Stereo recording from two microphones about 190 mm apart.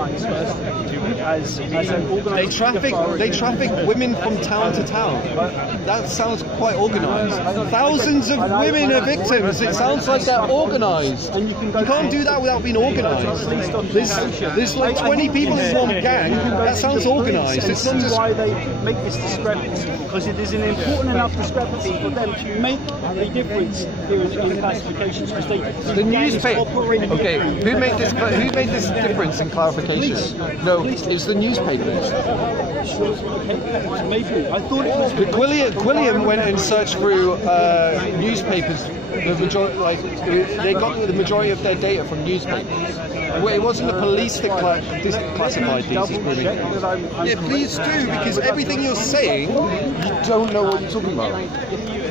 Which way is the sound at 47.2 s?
60° left (ahead or behind).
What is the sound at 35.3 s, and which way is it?
Speech, 35° left (ahead or behind).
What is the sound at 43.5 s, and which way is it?
Speech, 35° left (ahead or behind).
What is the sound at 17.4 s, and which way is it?
Speech, 50° left (ahead or behind).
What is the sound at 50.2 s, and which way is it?
Speech, 30° left (ahead or behind).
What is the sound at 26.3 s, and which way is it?
Speech, 5° left (ahead or behind).